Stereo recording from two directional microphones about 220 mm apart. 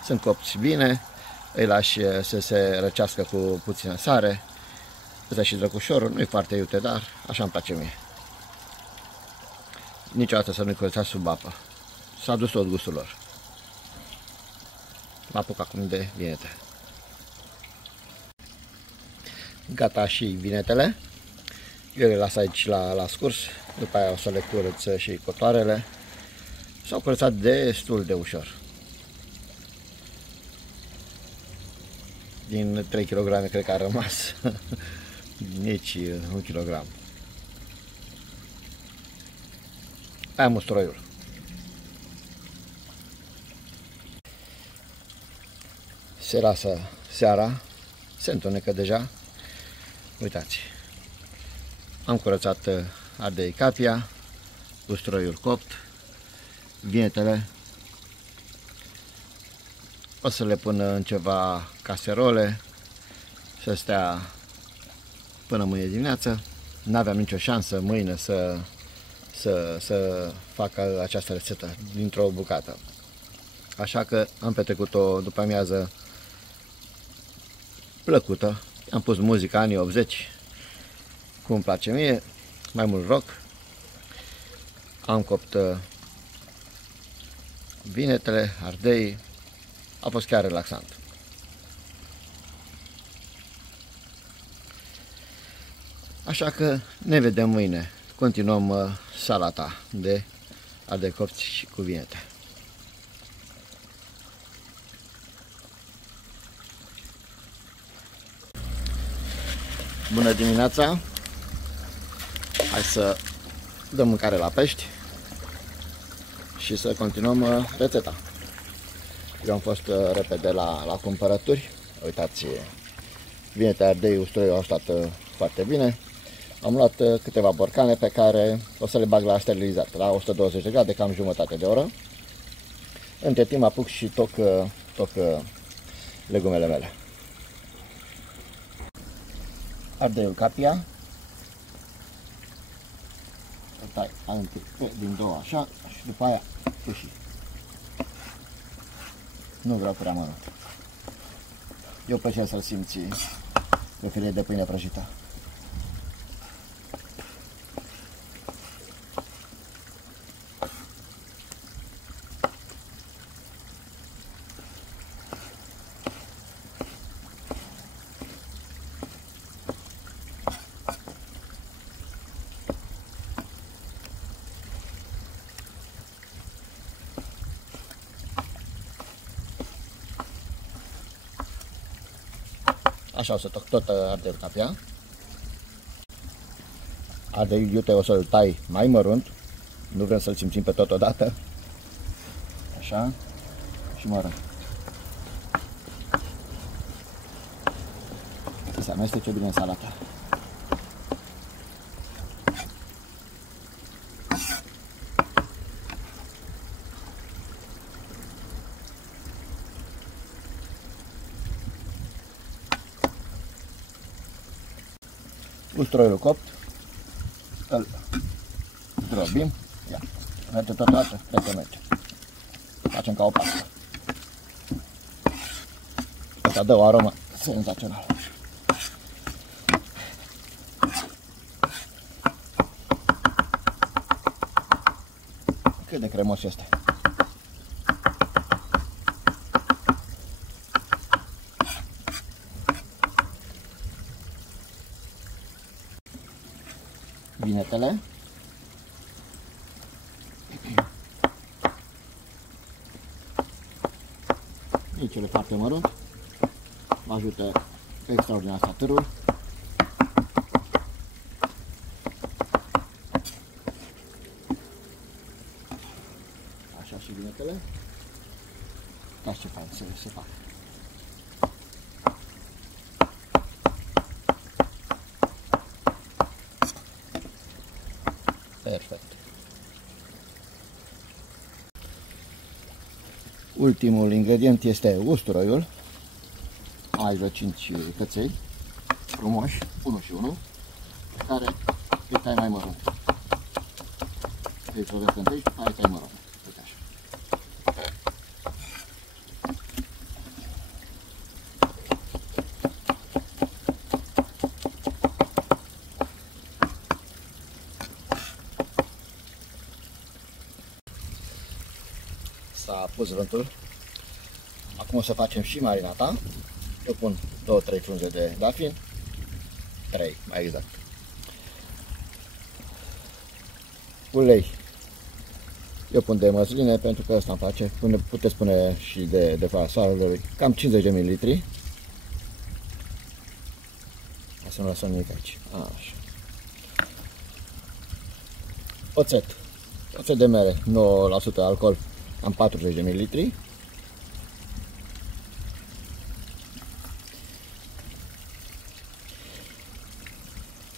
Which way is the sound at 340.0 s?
25° right (ahead or behind).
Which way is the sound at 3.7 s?
Centre (ahead or behind).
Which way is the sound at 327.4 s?
30° right (ahead or behind).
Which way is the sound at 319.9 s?
35° right (ahead or behind).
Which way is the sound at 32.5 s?
5° left (ahead or behind).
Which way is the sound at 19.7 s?
Centre (ahead or behind).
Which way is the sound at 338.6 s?
30° right (ahead or behind).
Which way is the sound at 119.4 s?
5° left (ahead or behind).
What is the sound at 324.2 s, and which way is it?
Speech, 35° right (ahead or behind).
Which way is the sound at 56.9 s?
Centre (ahead or behind).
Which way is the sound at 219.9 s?
15° right (ahead or behind).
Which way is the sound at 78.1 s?
5° right (ahead or behind).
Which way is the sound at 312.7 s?
25° right (ahead or behind).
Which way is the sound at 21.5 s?
Centre (ahead or behind).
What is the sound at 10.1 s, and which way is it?
Speech, centre (ahead or behind).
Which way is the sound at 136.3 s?
Centre (ahead or behind).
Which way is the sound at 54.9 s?
Centre (ahead or behind).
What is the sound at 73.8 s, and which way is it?
Speech, centre (ahead or behind).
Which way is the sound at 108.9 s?
5° left (ahead or behind).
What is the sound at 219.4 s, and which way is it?
Stir, 15° right (ahead or behind).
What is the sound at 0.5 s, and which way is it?
Speech, centre (ahead or behind).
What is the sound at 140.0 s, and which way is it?
Speech, 30° right (ahead or behind).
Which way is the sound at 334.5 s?
30° right (ahead or behind).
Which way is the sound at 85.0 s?
Centre (ahead or behind).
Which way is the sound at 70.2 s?
5° right (ahead or behind).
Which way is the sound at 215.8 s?
30° right (ahead or behind).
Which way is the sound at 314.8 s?
30° right (ahead or behind).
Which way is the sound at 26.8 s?
Centre (ahead or behind).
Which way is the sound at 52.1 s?
Centre (ahead or behind).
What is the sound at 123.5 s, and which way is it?
Speech, centre (ahead or behind).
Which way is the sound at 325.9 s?
20° right (ahead or behind).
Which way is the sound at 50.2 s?
5° right (ahead or behind).